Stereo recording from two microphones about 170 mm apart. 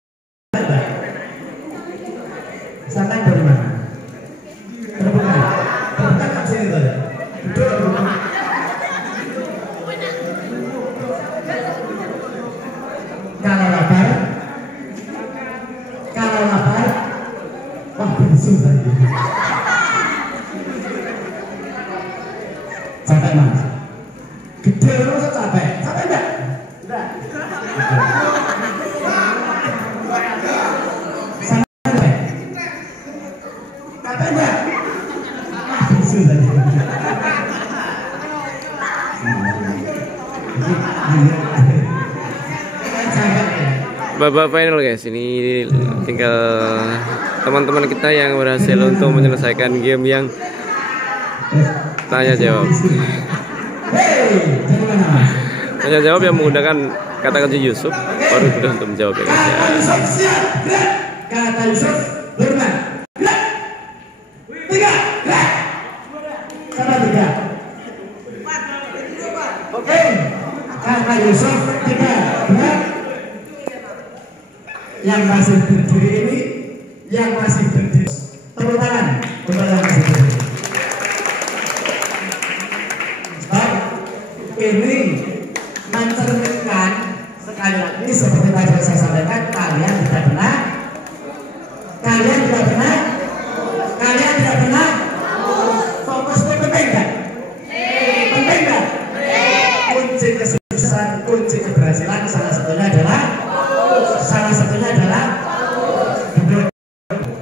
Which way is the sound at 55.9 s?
25° right (ahead or behind).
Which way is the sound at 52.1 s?
25° right (ahead or behind).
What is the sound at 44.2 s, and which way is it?
Speech, 25° right (ahead or behind).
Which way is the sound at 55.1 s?
25° right (ahead or behind).